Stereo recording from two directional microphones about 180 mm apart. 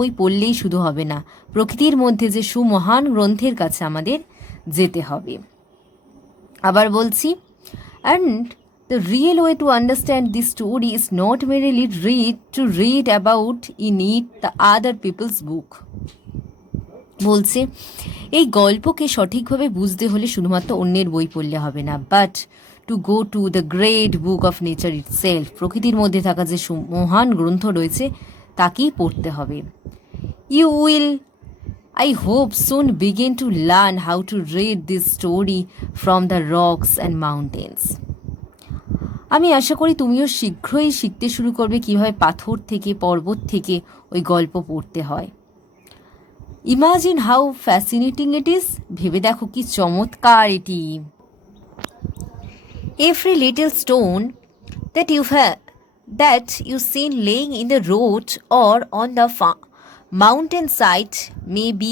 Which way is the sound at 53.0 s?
20° left (ahead or behind).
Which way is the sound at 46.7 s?
20° left (ahead or behind).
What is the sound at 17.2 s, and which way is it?
Speech, 30° left (ahead or behind).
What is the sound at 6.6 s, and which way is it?
A woman's voice, 15° left (ahead or behind).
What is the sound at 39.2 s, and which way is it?
A woman's voice, 20° left (ahead or behind).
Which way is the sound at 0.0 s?
20° left (ahead or behind).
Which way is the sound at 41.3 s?
20° left (ahead or behind).